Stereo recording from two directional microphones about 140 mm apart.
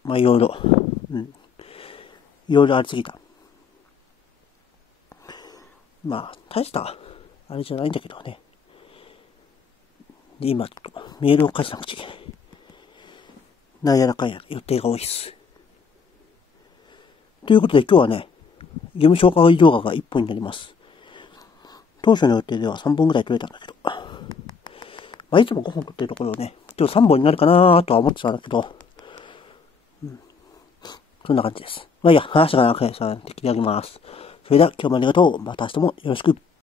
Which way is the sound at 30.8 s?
35° left (ahead or behind).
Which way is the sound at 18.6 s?
40° left (ahead or behind).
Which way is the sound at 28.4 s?
35° left (ahead or behind).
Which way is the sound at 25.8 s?
35° left (ahead or behind).